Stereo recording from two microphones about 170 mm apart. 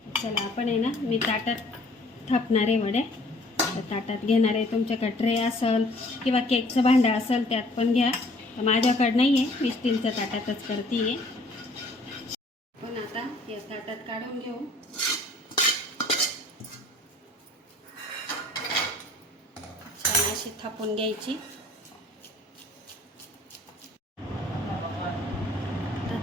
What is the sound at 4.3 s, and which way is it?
A woman's voice, 35° left (ahead or behind).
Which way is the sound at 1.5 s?
40° left (ahead or behind).